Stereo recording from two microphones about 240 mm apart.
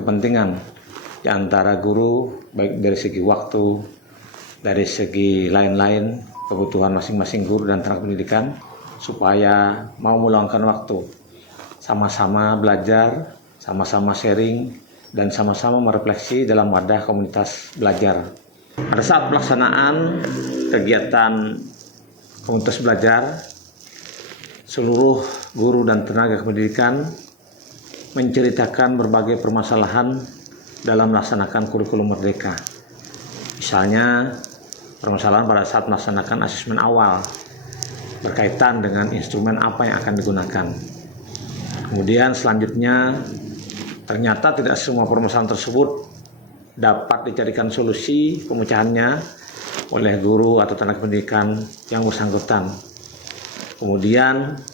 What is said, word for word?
kepentingan di antara guru, baik dari segi waktu, dari segi lain-lain, kebutuhan masing-masing guru dan tenaga pendidikan, supaya mau meluangkan waktu, sama-sama belajar, sama-sama sharing, dan sama-sama merefleksi dalam wadah komunitas belajar. Pada saat pelaksanaan kegiatan komunitas belajar, seluruh guru dan tenaga pendidikan menceritakan berbagai permasalahan dalam melaksanakan kurikulum Merdeka. Misalnya, permasalahan pada saat melaksanakan asesmen awal berkaitan dengan instrumen apa yang akan digunakan. Kemudian selanjutnya, ternyata tidak semua permasalahan tersebut dapat dicarikan solusi pemecahannya oleh guru atau tenaga pendidikan yang bersangkutan. Kemudian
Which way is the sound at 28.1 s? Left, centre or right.
Left.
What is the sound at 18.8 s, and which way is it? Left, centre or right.
Speech, left.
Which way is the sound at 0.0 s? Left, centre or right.
Left.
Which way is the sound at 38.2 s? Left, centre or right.
Left.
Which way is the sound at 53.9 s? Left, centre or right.
Left.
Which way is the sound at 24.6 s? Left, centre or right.
Left.